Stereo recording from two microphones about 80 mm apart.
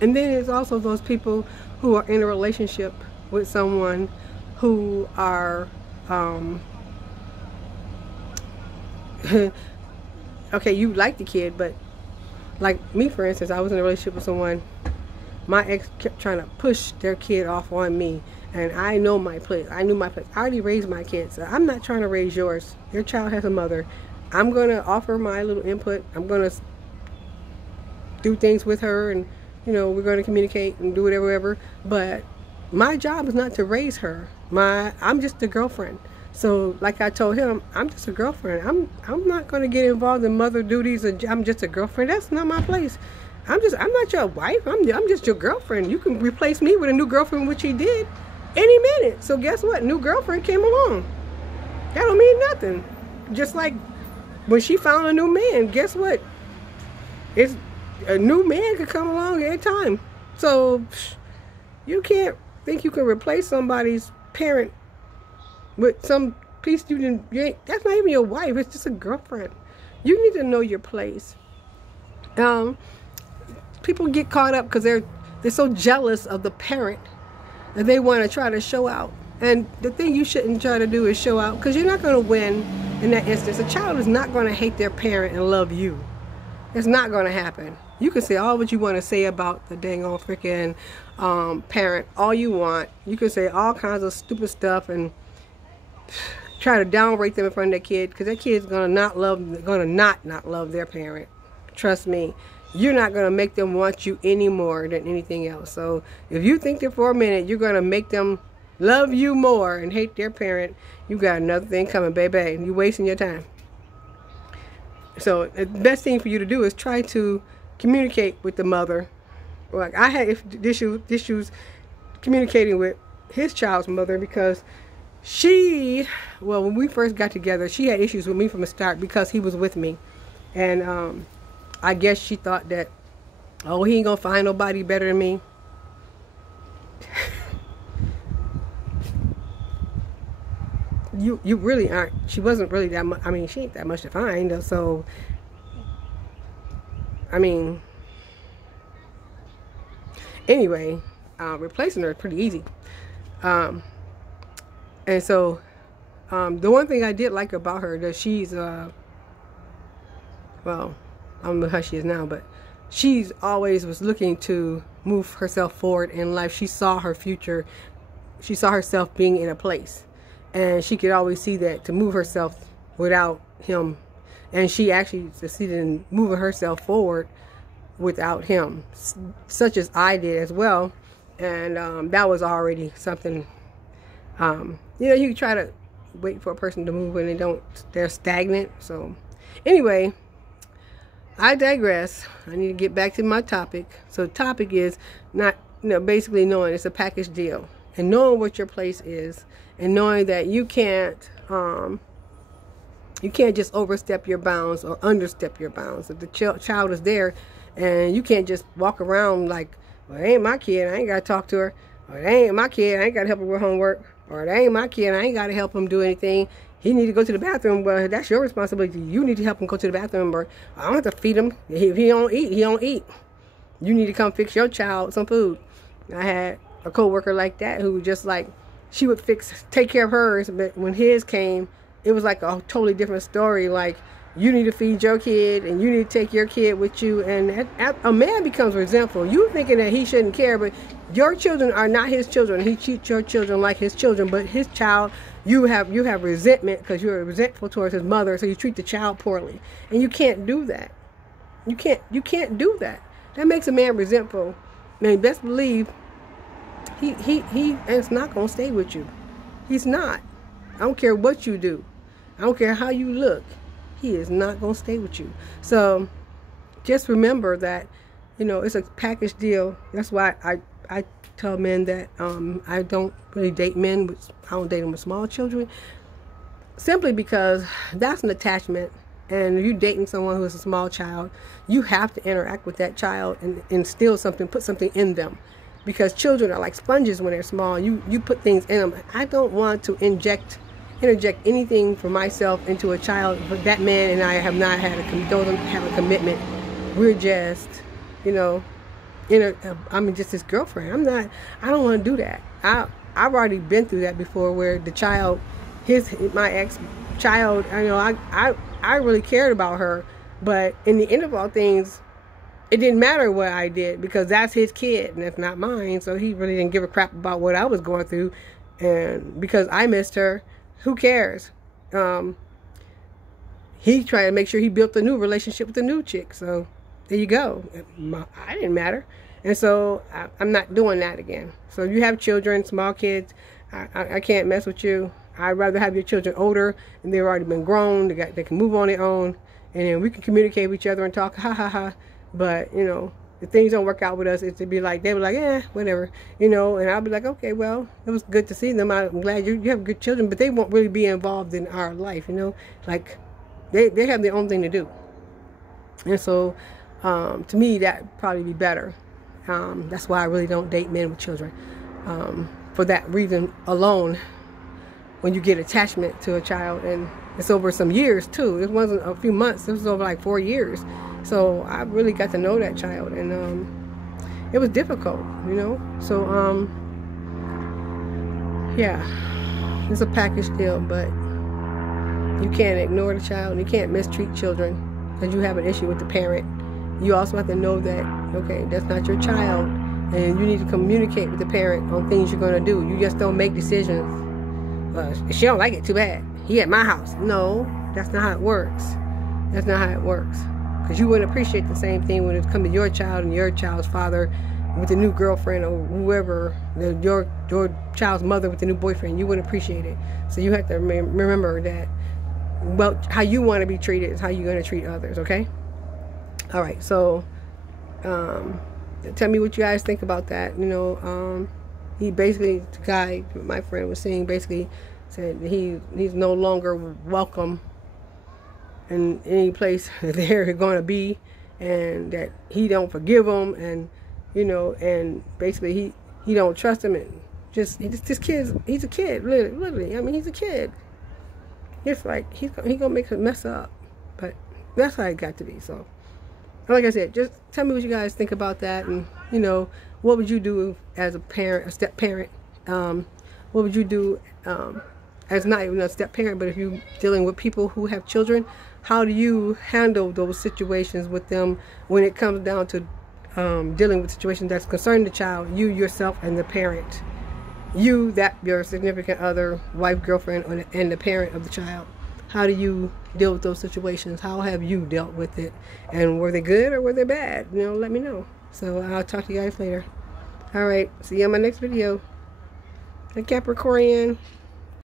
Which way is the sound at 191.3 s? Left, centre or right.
Centre.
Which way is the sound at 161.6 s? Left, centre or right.
Centre.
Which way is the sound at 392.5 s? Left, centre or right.
Right.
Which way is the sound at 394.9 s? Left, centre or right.
Right.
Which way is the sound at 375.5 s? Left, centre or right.
Right.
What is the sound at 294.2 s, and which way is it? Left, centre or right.
Speech, right.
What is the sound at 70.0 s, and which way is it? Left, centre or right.
Speech, centre.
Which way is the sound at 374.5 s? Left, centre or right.
Centre.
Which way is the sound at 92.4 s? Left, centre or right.
Centre.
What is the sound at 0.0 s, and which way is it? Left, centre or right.
Speech, centre.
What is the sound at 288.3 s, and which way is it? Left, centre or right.
Speech, right.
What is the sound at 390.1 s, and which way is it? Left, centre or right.
Speech, right.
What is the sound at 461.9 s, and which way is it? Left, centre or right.
Speech, right.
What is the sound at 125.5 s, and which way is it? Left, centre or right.
A woman's voice, centre.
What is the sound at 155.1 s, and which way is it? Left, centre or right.
Speech, centre.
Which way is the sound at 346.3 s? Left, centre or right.
Right.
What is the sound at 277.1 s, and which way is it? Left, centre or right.
Speech, right.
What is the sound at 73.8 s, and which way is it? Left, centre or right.
Speech, centre.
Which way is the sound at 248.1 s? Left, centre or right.
Right.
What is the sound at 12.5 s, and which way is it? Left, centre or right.
Speech, right.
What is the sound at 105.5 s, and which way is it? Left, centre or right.
Speech, centre.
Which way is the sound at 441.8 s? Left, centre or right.
Centre.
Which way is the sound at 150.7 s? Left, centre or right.
Right.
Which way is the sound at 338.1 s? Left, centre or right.
Right.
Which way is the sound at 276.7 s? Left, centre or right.
Right.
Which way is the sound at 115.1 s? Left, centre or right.
Centre.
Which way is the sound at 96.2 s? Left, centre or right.
Centre.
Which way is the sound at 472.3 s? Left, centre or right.
Right.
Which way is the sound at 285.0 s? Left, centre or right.
Right.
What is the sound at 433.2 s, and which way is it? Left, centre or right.
Speech, right.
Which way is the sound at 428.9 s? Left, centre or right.
Centre.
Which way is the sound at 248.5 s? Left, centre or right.
Right.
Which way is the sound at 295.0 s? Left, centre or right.
Centre.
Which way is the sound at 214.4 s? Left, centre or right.
Centre.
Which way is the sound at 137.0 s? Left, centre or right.
Centre.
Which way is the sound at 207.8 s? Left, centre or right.
Right.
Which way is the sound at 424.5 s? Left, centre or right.
Right.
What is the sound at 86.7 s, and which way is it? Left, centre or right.
Speech, centre.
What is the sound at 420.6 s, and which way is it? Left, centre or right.
Speech, right.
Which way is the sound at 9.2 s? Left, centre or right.
Centre.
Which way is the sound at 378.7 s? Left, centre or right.
Right.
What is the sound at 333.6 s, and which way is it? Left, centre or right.
Speech, centre.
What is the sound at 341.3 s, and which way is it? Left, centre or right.
Speech, right.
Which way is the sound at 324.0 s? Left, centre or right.
Right.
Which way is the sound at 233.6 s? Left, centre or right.
Right.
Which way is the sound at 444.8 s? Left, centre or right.
Right.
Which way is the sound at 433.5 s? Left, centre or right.
Centre.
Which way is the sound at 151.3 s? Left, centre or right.
Centre.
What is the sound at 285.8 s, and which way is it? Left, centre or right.
Speech, right.